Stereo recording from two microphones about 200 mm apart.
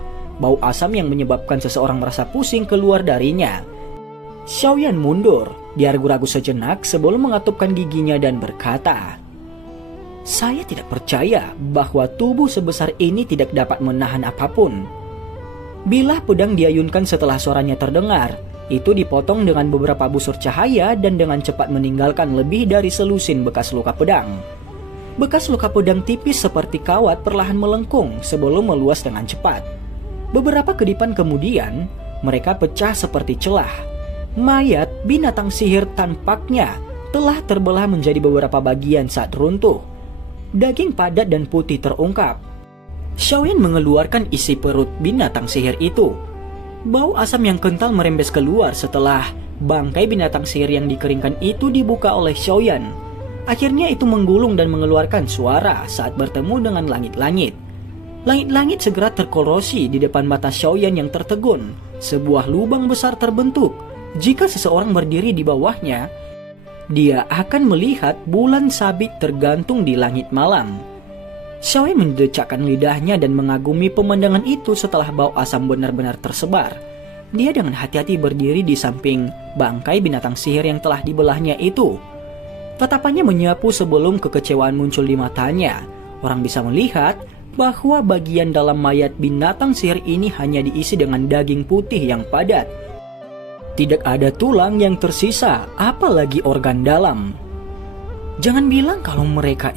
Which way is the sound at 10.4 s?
45° right (ahead or behind).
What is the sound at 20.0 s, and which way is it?
A woman's voice, 40° right (ahead or behind).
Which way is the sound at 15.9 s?
45° right (ahead or behind).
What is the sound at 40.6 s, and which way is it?
Speech, 45° right (ahead or behind).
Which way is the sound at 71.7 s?
45° right (ahead or behind).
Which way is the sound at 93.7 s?
50° right (ahead or behind).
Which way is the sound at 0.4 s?
45° right (ahead or behind).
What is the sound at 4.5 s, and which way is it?
Speech, 35° right (ahead or behind).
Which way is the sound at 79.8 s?
50° right (ahead or behind).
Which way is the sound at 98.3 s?
45° right (ahead or behind).